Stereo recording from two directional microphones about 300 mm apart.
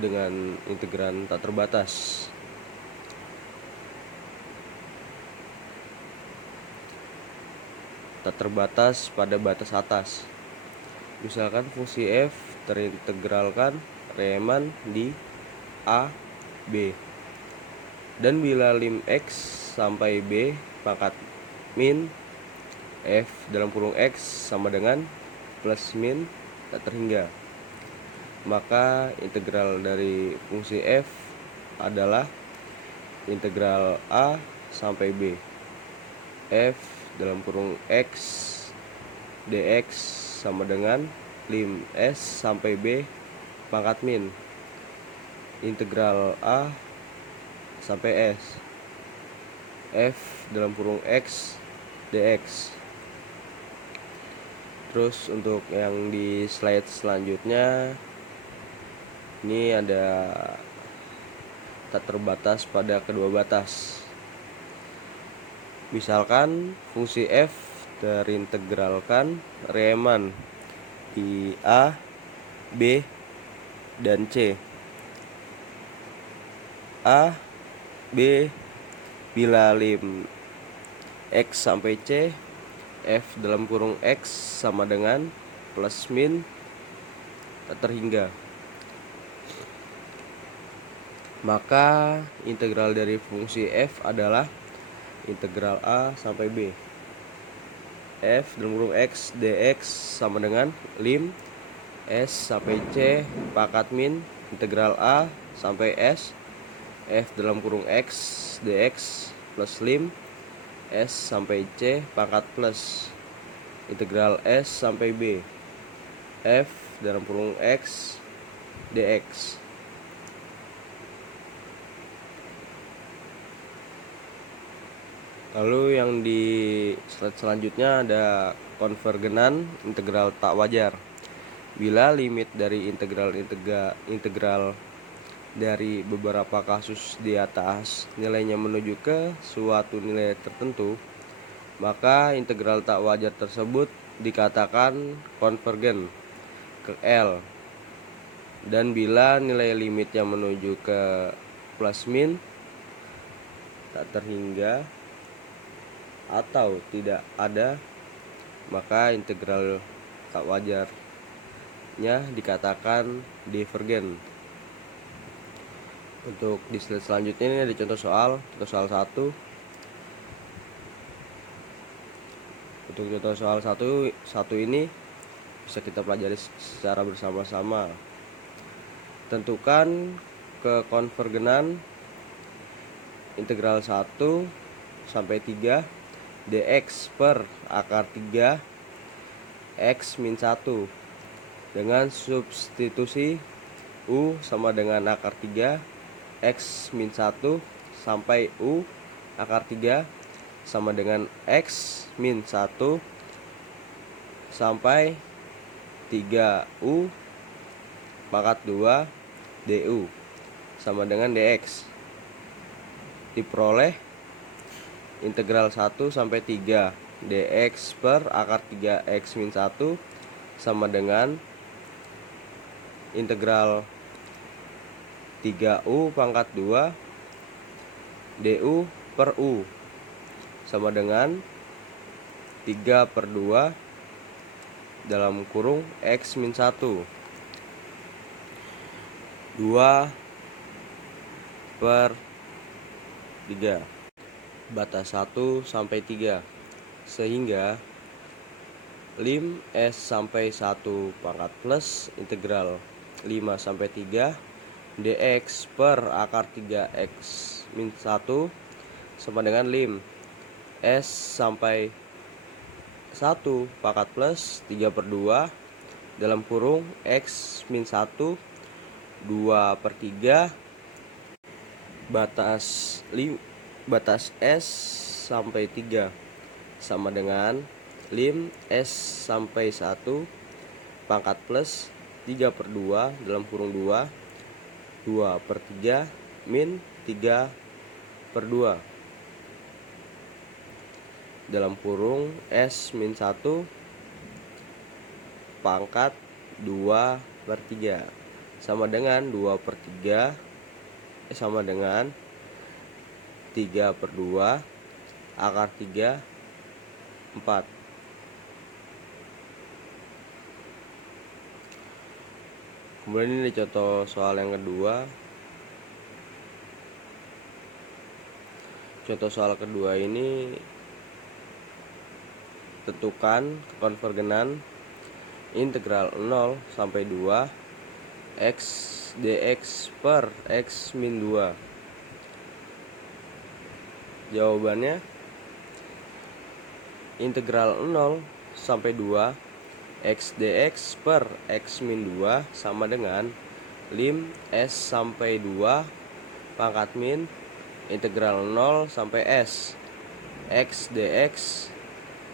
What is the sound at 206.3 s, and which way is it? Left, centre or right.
Speech, right.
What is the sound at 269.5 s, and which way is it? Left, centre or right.
Speech, right.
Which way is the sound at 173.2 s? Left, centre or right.
Right.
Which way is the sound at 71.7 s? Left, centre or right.
Right.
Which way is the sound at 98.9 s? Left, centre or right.
Right.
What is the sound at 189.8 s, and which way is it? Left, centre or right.
Speech, right.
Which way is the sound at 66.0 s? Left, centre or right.
Right.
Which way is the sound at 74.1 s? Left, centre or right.
Right.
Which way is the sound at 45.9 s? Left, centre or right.
Right.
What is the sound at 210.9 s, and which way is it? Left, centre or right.
Speech, right.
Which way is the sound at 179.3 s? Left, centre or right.
Right.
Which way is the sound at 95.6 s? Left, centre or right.
Right.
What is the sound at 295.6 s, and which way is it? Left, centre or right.
Speech, right.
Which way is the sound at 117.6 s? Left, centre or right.
Right.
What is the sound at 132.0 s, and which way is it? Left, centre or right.
Speech, right.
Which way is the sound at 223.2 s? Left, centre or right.
Right.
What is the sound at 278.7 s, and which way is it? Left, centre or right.
Speech, right.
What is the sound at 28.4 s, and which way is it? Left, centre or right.
Speech, right.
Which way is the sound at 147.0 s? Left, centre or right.
Right.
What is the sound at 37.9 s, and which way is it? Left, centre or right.
Speech, right.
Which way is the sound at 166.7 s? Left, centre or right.
Right.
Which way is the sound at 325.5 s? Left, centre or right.
Right.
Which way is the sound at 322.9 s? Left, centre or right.
Right.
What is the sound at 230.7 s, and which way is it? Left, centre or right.
Speech, right.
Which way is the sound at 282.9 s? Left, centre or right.
Right.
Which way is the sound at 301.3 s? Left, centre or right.
Right.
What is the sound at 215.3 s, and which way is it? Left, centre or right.
Speech, right.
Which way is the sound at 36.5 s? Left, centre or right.
Right.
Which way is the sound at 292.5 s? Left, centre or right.
Right.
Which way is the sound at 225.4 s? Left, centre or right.
Right.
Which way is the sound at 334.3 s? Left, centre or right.
Centre.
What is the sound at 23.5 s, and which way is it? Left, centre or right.
Speech, right.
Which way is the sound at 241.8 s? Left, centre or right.
Right.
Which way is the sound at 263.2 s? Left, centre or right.
Right.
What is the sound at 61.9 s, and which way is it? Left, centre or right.
Speech, right.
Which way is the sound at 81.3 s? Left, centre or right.
Right.